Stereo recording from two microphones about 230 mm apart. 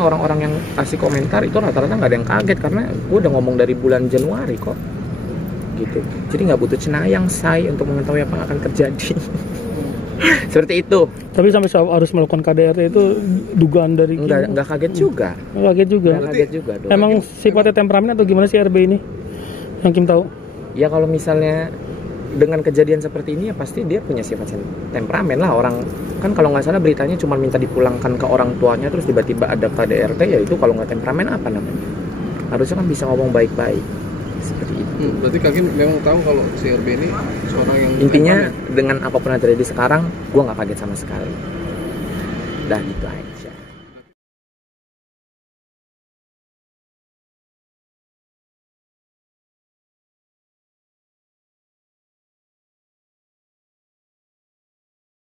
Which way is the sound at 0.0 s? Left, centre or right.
Centre.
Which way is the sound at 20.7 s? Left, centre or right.
Centre.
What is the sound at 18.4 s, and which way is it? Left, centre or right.
Speech, left.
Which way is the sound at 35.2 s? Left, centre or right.
Right.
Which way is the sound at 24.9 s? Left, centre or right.
Centre.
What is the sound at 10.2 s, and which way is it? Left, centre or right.
Speech, centre.